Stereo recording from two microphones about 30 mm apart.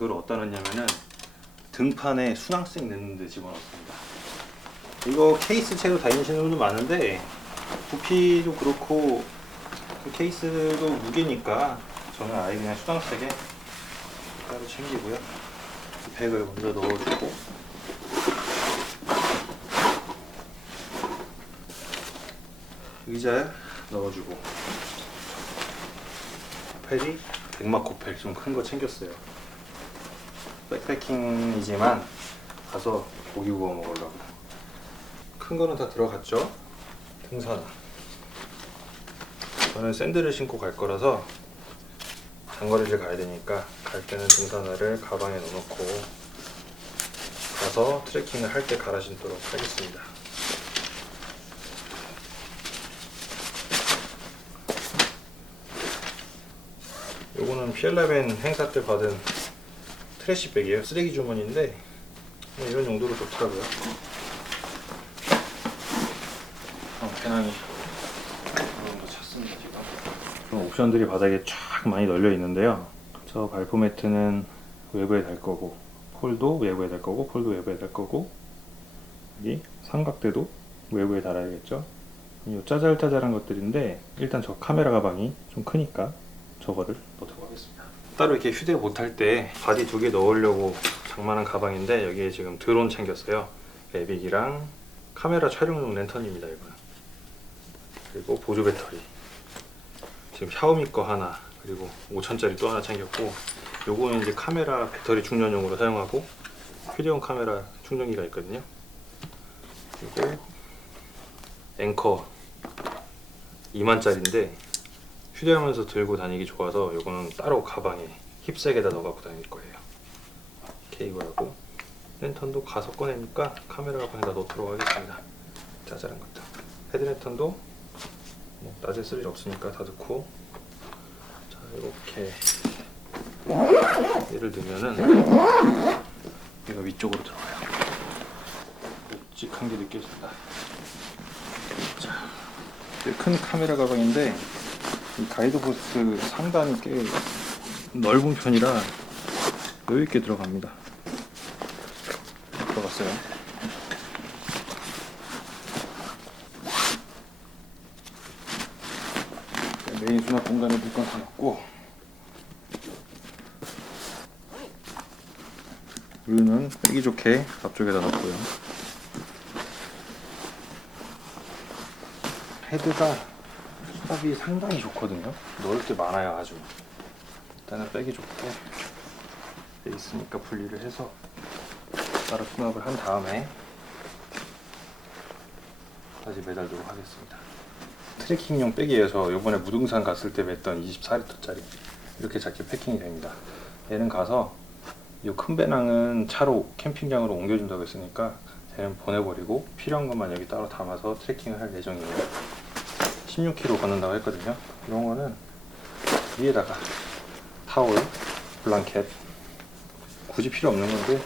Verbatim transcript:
이걸 어디다 넣냐면은 등판에 순항색 넣는 데 집어넣습니다. 이거 케이스 채로 다니시는 분도 많은데 부피도 그렇고 케이스도 무게니까 저는 아예 그냥 수당색에 따로 챙기고요. 백을 먼저 넣어주고 의자에 넣어주고 펠이 백마코펠 좀 큰 거 챙겼어요. 백패킹이지만 가서 고기 구워 먹으려고. 큰 거는 다 들어갔죠. 등산화. 저는 샌들을 신고 갈 거라서 장거리를 가야 되니까 갈 때는 등산화를 가방에 넣어놓고 가서 트레킹을 할 때 갈아 신도록 하겠습니다. 요거는 피엘라벤 행사 때 받은 트래시백이에요. 쓰레기 주머니인데 이런 용도로 좋더라고요. 어, 배낭이 이런 거 찼습니다. 지금 옵션들이 바닥에 쫙 많이 널려 있는데요. 저 발포 매트는 외부에 달 거고, 폴도 외부에 달 거고, 폴도 외부에 달 거고, 여기 삼각대도 외부에 달아야겠죠. 이 짜잘짜잘한 것들인데 일단 저 카메라 가방이 좀 크니까 저거를 넣도록 하겠습니다. 따로 이렇게 휴대 못할 때 바디 두 개 넣으려고 장만한 가방인데 여기에 지금 드론 챙겼어요. 매빅이랑 카메라 촬영용 랜턴입니다. 이거는. 그리고 보조 배터리, 지금 샤오미 거 하나, 그리고 오천짜리 또 하나 챙겼고, 요거는 이제 카메라 배터리 충전용으로 사용하고 휴대용 카메라 충전기가 있거든요. 그리고 앵커 이만짜리인데 휴대하면서 들고 다니기 좋아서 요거는 따로 가방에 힙색에다 넣어갖고 다닐 거예요. 케이블하고 랜턴도 가서 꺼내니까 카메라 가방에다 넣도록 하겠습니다. 짜잘한 것들. 헤드랜턴도 뭐 낮에 쓸 일 없으니까 다 넣고, 자 이렇게 얘를 넣으면은 얘가 위쪽으로 들어가요. 묵직한 게 느껴진다. 자, 큰 카메라 가방인데 이 가이드보스 상단이 꽤 넓은 편이라 여유있게 들어갑니다. 들어갔어요. 메인 수납 공간에 물건 다 넣고, 우유는 빼기 좋게 앞쪽에다 넣고요. 헤드가 수납이 상당히 좋거든요. 넣을 게 많아요. 아주. 일단은 빼기 좋게 돼 있으니까 분리를 해서 따로 수납을 한 다음에 다시 매달도록 하겠습니다. 트레킹용 백이에요. 저 요번에 무등산 갔을 때 맸던 이십사 리터짜리 이렇게 작게 패킹이 됩니다. 얘는 가서 이 큰 배낭은 차로 캠핑장으로 옮겨준다고 했으니까 얘는 보내버리고 필요한 것만 여기 따로 담아서 트레킹을 할 예정이에요. 십육 킬로미터 걷는다고 했거든요. 이런 거는 위에다가 타올, 블랑켓, 굳이 필요 없는 건데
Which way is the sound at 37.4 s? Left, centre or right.
Centre.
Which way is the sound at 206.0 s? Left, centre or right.
Centre.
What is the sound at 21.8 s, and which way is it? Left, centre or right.
Printer, centre.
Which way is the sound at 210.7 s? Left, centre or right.
Centre.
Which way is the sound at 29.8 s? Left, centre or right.
Centre.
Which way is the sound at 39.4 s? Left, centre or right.
Centre.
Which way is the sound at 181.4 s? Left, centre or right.
Centre.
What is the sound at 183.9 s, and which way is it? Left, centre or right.
Walk, centre.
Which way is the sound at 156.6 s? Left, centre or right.
Centre.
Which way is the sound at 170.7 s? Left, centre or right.
Centre.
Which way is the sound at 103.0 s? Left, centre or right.
Centre.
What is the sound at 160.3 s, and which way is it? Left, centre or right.
Speech, centre.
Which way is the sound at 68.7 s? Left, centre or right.
Centre.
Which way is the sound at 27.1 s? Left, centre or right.
Left.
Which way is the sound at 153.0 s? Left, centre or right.
Centre.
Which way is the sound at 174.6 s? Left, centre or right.
Left.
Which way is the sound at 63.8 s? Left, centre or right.
Centre.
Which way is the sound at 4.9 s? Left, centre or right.
Centre.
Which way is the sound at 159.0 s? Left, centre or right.
Centre.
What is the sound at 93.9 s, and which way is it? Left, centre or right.
Speech, centre.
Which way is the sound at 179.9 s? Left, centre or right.
Centre.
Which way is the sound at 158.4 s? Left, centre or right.
Centre.